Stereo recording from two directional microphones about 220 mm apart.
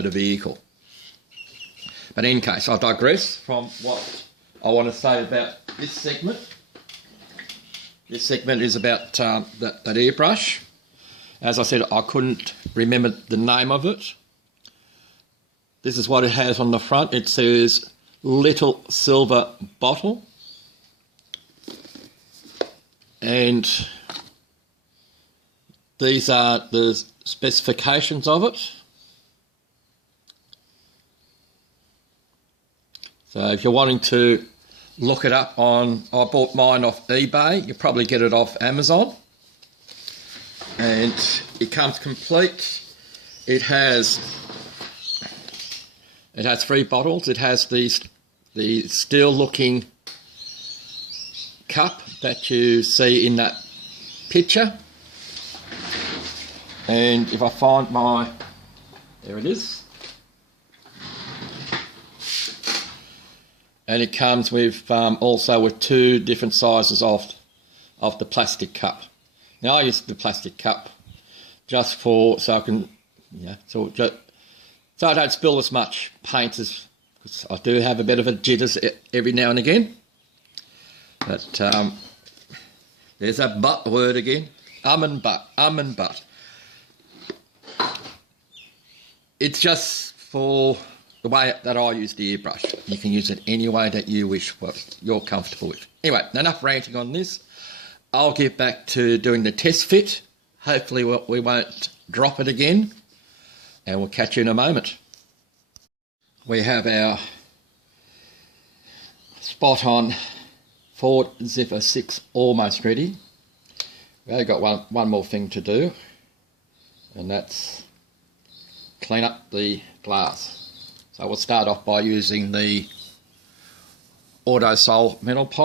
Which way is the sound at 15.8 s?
25° right (ahead or behind).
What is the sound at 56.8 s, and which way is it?
Speech, 30° right (ahead or behind).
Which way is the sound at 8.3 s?
60° right (ahead or behind).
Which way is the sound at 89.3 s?
45° right (ahead or behind).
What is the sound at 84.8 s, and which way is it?
Speech, 40° right (ahead or behind).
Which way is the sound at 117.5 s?
40° right (ahead or behind).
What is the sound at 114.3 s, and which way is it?
Speech, 40° right (ahead or behind).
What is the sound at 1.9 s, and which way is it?
Speech, 50° right (ahead or behind).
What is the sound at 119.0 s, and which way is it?
Speech, 40° right (ahead or behind).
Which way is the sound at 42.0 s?
65° right (ahead or behind).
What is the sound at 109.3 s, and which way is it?
Speech, 35° right (ahead or behind).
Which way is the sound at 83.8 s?
55° right (ahead or behind).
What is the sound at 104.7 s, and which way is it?
Speech, 40° right (ahead or behind).